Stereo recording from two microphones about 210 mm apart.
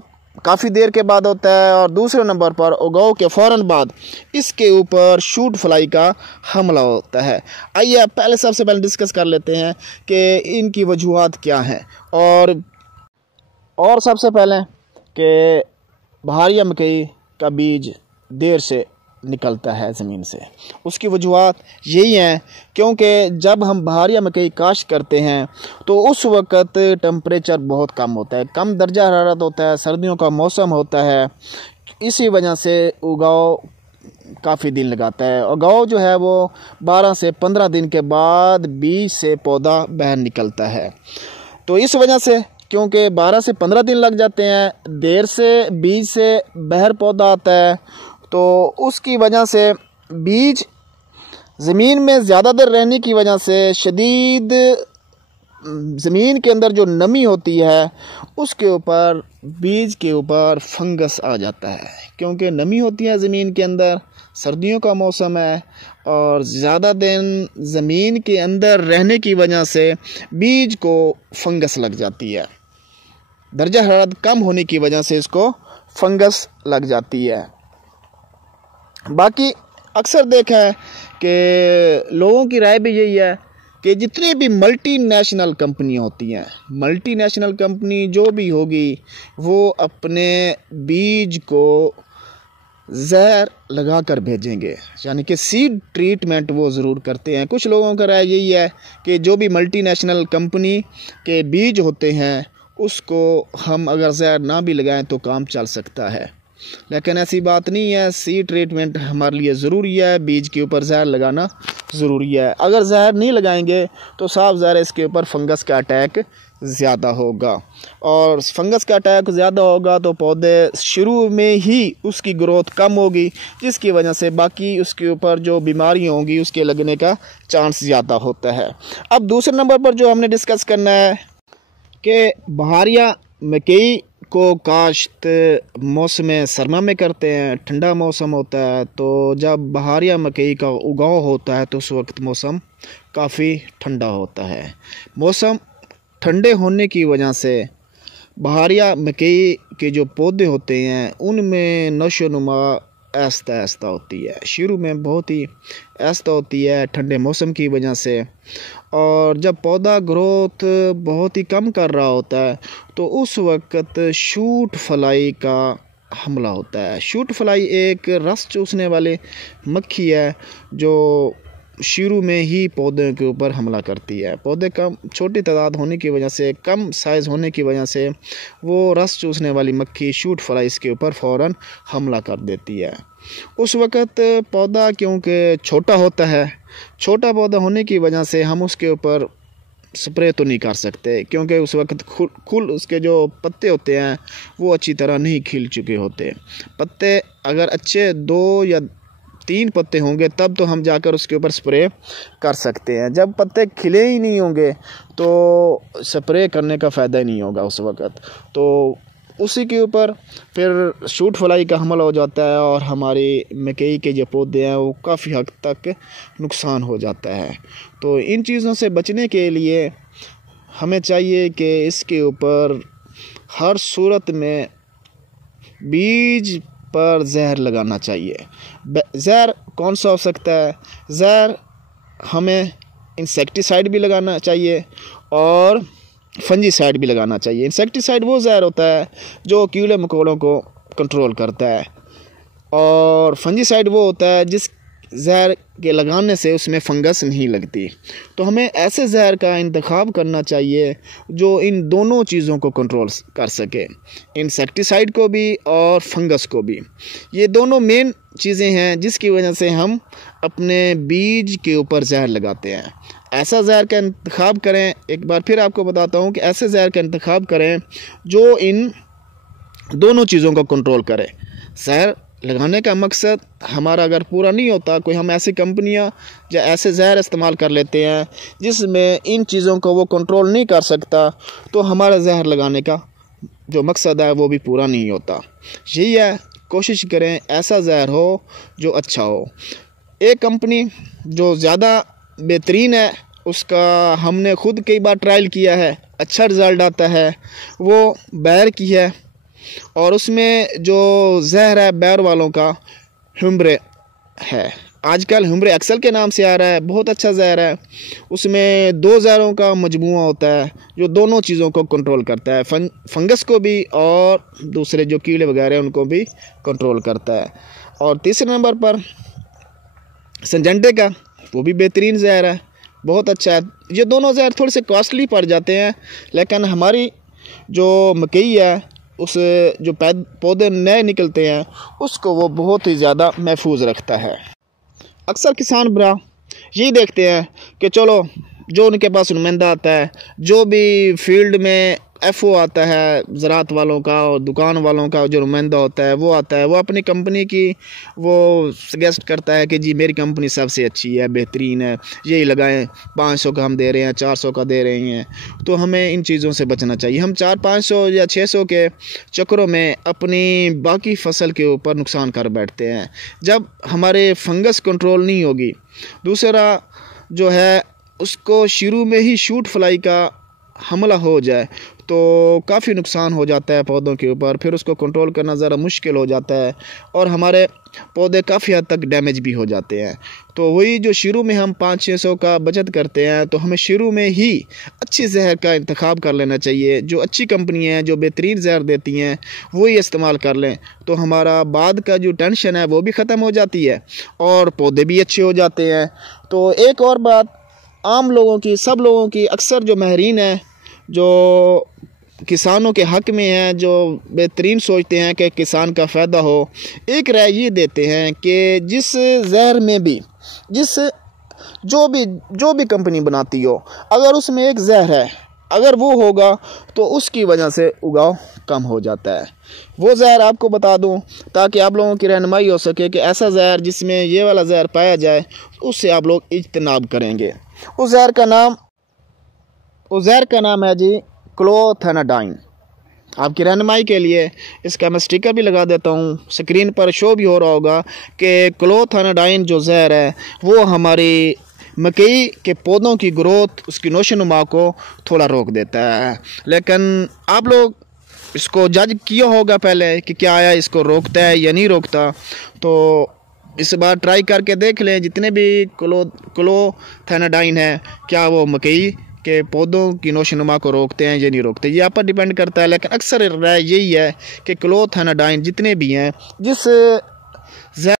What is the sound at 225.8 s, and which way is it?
Speech, 40° right (ahead or behind).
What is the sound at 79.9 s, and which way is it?
Speech, 35° right (ahead or behind).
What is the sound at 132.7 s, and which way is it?
Speech, 45° right (ahead or behind).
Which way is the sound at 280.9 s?
25° right (ahead or behind).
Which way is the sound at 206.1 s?
25° right (ahead or behind).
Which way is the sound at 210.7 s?
20° right (ahead or behind).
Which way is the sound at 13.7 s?
25° right (ahead or behind).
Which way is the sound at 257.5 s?
45° right (ahead or behind).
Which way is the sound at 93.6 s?
55° right (ahead or behind).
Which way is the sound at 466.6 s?
20° right (ahead or behind).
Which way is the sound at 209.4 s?
20° right (ahead or behind).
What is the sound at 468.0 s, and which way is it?
Speech, 45° right (ahead or behind).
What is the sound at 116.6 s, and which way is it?
Speech, 40° right (ahead or behind).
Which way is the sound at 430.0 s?
35° right (ahead or behind).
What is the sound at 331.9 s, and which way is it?
Speech, 20° right (ahead or behind).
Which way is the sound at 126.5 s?
25° right (ahead or behind).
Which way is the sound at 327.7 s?
35° right (ahead or behind).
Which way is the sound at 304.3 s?
50° right (ahead or behind).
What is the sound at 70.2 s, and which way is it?
Speech, 45° right (ahead or behind).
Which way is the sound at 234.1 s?
35° right (ahead or behind).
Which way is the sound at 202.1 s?
20° right (ahead or behind).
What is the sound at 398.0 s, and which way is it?
A woman's voice, 25° right (ahead or behind).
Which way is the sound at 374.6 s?
50° right (ahead or behind).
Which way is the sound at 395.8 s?
20° right (ahead or behind).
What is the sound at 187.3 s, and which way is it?
Speech, 45° right (ahead or behind).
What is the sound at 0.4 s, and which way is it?
Speech, 15° right (ahead or behind).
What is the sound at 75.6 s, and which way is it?
Speech, 20° right (ahead or behind).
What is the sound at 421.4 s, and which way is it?
Speech, 25° right (ahead or behind).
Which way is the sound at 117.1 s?
45° right (ahead or behind).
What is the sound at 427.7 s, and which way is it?
Speech, 15° right (ahead or behind).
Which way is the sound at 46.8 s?
25° right (ahead or behind).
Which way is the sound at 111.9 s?
35° right (ahead or behind).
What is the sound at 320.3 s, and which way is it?
Speech, 40° right (ahead or behind).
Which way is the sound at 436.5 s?
35° right (ahead or behind).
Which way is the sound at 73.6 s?
50° right (ahead or behind).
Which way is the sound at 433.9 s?
35° right (ahead or behind).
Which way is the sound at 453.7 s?
45° right (ahead or behind).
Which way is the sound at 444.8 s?
40° right (ahead or behind).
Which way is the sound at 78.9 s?
15° right (ahead or behind).